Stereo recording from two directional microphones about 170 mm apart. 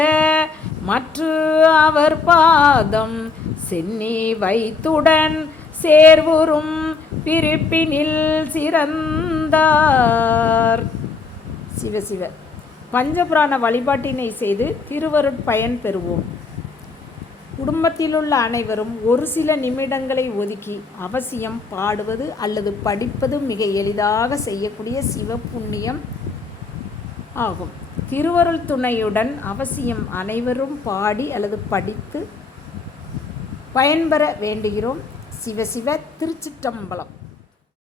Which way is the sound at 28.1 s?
10° left (ahead or behind).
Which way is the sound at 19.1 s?
10° left (ahead or behind).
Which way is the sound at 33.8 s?
15° left (ahead or behind).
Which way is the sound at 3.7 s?
10° left (ahead or behind).